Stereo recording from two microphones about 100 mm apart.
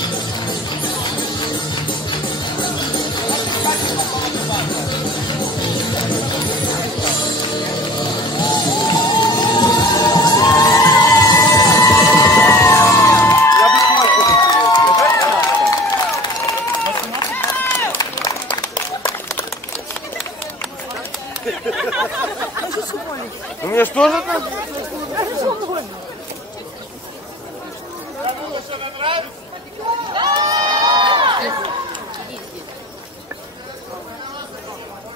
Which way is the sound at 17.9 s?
40° left (ahead or behind).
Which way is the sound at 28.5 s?
60° right (ahead or behind).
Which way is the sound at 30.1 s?
45° right (ahead or behind).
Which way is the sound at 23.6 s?
25° left (ahead or behind).